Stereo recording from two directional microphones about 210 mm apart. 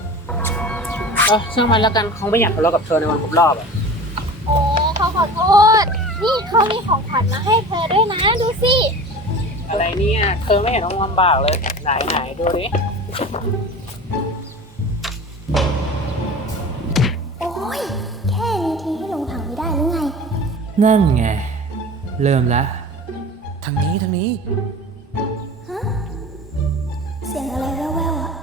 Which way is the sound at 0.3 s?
5° left (ahead or behind).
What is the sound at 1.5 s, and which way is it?
Speech, 20° left (ahead or behind).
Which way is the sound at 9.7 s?
35° left (ahead or behind).